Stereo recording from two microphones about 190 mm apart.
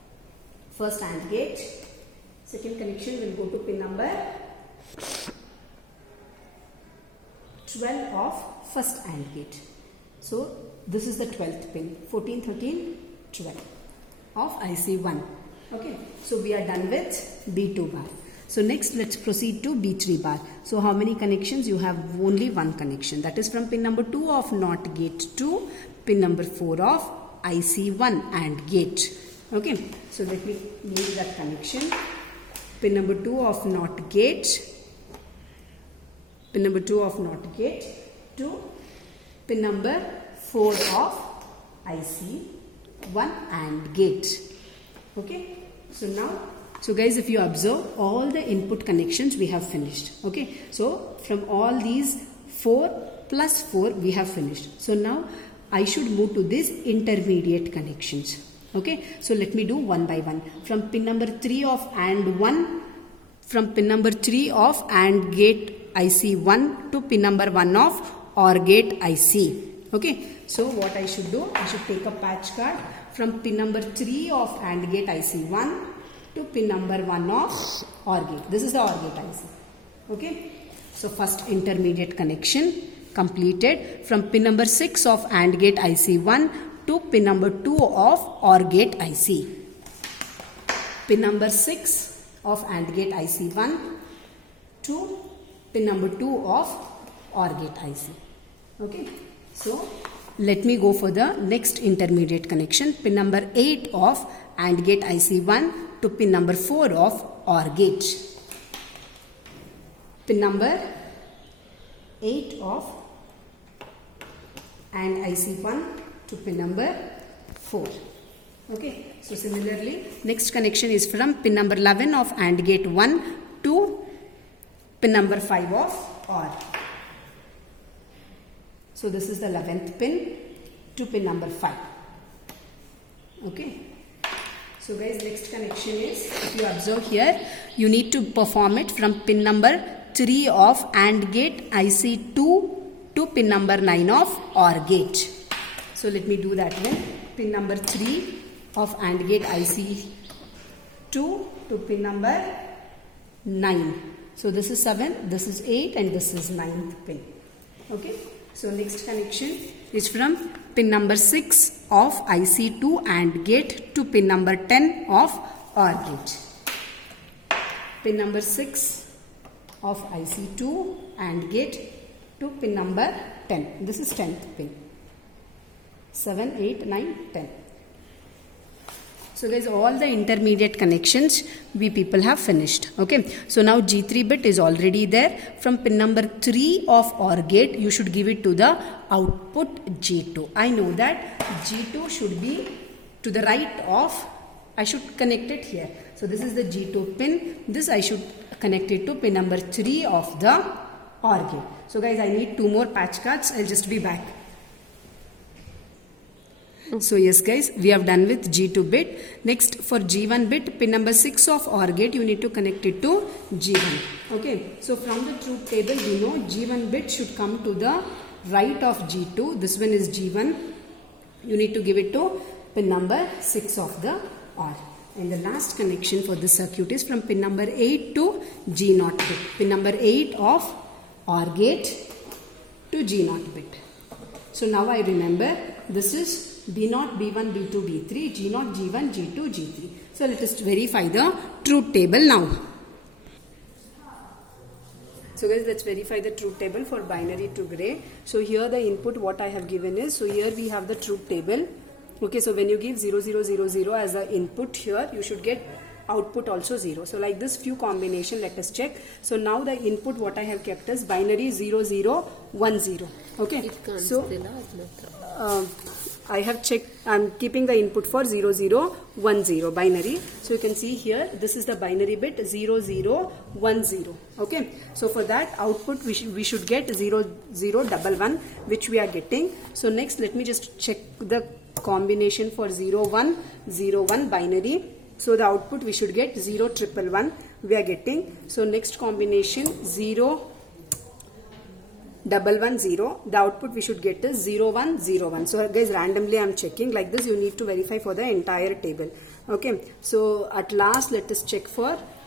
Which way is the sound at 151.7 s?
60° left (ahead or behind).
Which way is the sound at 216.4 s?
60° left (ahead or behind).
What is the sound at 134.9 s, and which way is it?
A woman's voice, 65° left (ahead or behind).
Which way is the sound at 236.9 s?
40° left (ahead or behind).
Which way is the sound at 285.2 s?
10° left (ahead or behind).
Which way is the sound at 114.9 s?
50° left (ahead or behind).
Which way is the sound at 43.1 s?
45° left (ahead or behind).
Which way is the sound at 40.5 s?
30° left (ahead or behind).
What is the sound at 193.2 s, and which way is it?
A woman's voice, 65° left (ahead or behind).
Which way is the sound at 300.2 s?
25° left (ahead or behind).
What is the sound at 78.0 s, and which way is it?
A woman's voice, 40° left (ahead or behind).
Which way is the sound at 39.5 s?
50° left (ahead or behind).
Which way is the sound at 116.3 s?
50° left (ahead or behind).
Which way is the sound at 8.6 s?
45° left (ahead or behind).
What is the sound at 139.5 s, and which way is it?
A woman's voice, 60° left (ahead or behind).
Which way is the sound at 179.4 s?
60° left (ahead or behind).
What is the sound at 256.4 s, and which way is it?
A woman's voice, 35° left (ahead or behind).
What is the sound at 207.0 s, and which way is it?
A woman's voice, 60° left (ahead or behind).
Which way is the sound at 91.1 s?
60° left (ahead or behind).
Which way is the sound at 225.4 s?
60° left (ahead or behind).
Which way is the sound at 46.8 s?
55° left (ahead or behind).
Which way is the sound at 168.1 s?
55° left (ahead or behind).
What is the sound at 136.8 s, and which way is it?
A woman's voice, 60° left (ahead or behind).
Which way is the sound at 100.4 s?
60° left (ahead or behind).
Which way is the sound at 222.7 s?
35° left (ahead or behind).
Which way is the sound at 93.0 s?
55° left (ahead or behind).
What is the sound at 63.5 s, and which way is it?
A woman's voice, 55° left (ahead or behind).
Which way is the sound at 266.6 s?
Centre (ahead or behind).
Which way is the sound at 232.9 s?
50° left (ahead or behind).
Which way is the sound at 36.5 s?
50° left (ahead or behind).